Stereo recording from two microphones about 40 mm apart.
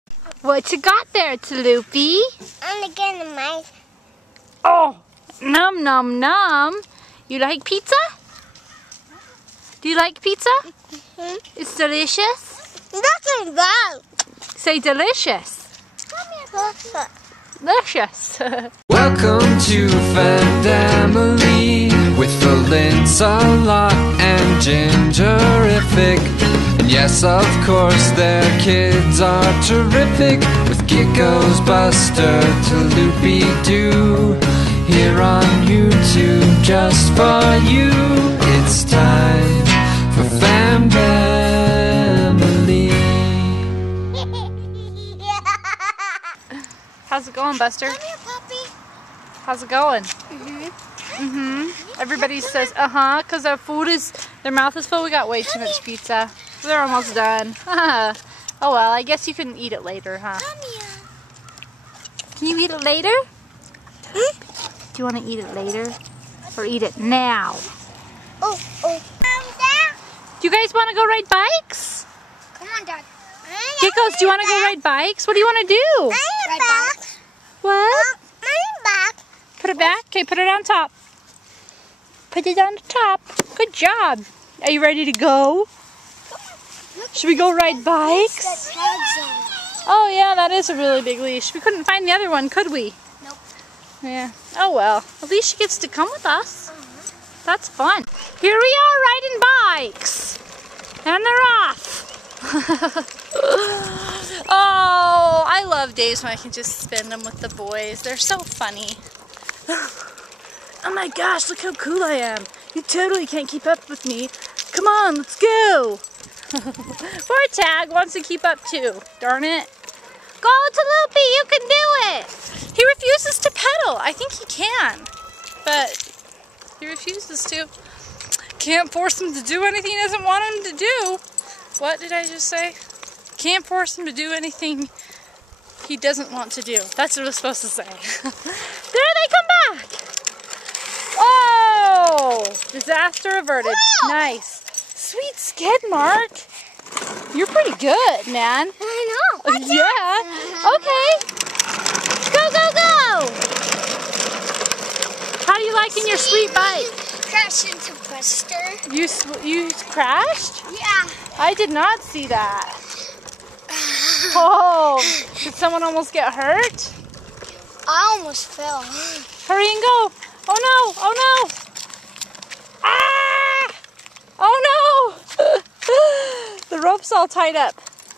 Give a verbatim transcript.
What you got there, Taloopy? I'm gonna get a mice. Oh, num num num. You like pizza? Do you like pizza? Mm-hmm. It's delicious? Nothing wrong. Say delicious. Delicious. Welcome to Family with the Lancelot and Gingerific. And yes, of course, their kids are terrific with Geckos, Buster, Taloopy Doo. Here on YouTube, just for you, it's time for Family. How's it going, Buster? Come here, puppy. How's it going? Mm-hmm. Mm-hmm. Everybody says, uh-huh, because our food is, their mouth is full. We got way too much pizza. They're almost done. Oh, well, I guess you can eat it later, huh? Can you eat it later? Hmm? Do you want to eat it later? Or eat it now? Oh, oh. Do you guys want to go ride bikes? Come on, Dad. Geckos, do you want to go ride bikes? What do you want to do? Ride bikes. What? Back. Put it back? Okay, put it on top. Put it on the top. Good job. Are you ready to go? Should we go ride bikes? Oh, yeah, that is a really big leash. We couldn't find the other one, could we? Nope. Yeah. Oh, well. At least she gets to come with us. That's fun. Here we are riding bikes. And they're off. Oh, I love days when I can just spend them with the boys. They're so funny. Oh my gosh, look how cool I am. You totally can't keep up with me. Come on, let's go. Poor Tag wants to keep up too. Darn it. Go, Taloopy, you can do it. He refuses to pedal. I think he can, but he refuses to. Can't force him to do anything he doesn't want him to do. What did I just say? Can't force him to do anything he doesn't want to do. That's what I was supposed to say. There they come back. Oh! Disaster averted. Whoa. Nice. Sweet skid mark. You're pretty good, man. I know. I yeah. Okay. Go, go, go! How do you liking your sweet bike? Crashed into Buster. You you crashed? Yeah. I did not see that. Oh, did someone almost get hurt? I almost fell. Hurry and go. Oh no, oh no. Ah! Oh no! The rope's all tied up.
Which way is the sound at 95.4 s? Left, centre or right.
Centre.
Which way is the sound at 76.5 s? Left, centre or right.
Centre.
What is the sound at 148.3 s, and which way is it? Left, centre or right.
Speech, centre.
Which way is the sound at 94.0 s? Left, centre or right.
Right.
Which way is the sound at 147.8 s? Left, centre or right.
Centre.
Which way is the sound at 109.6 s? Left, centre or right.
Left.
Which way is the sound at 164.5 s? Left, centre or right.
Right.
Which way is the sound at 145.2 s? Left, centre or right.
Centre.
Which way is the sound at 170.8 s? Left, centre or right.
Centre.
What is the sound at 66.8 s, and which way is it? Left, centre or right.
Speech, left.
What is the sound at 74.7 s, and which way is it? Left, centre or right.
Speech, right.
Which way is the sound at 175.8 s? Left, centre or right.
Centre.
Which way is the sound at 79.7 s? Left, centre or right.
Centre.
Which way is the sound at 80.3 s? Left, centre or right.
Centre.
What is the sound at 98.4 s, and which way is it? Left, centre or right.
Speech, right.